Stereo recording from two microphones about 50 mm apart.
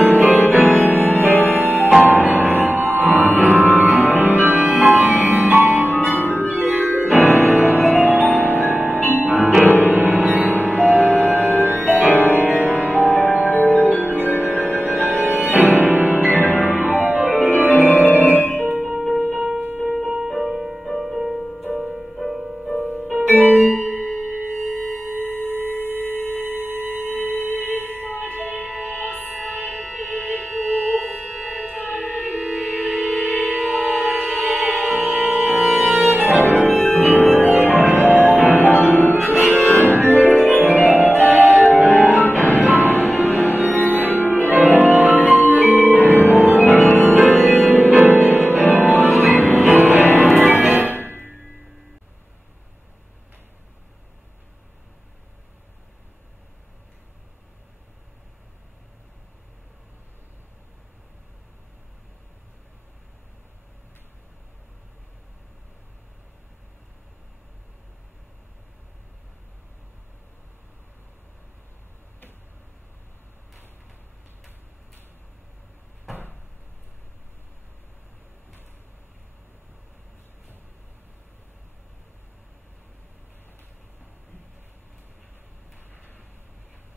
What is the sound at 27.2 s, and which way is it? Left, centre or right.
Music, left.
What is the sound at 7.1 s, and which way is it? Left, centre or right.
Music, right.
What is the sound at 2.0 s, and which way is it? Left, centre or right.
Music, right.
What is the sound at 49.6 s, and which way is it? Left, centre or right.
Music, right.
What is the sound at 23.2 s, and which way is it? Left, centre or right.
Music, right.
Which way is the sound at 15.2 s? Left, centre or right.
Right.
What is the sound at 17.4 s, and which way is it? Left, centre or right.
Music, right.